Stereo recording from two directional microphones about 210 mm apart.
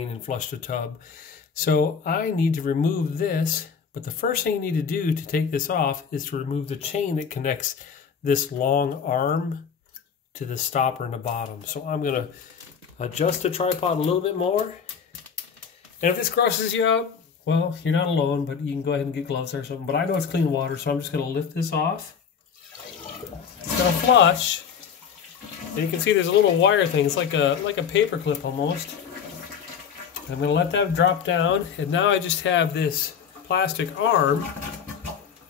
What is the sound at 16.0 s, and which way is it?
Speech, 50° left (ahead or behind).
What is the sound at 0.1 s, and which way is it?
Speech, 35° left (ahead or behind).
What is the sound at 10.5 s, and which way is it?
Speech, 35° left (ahead or behind).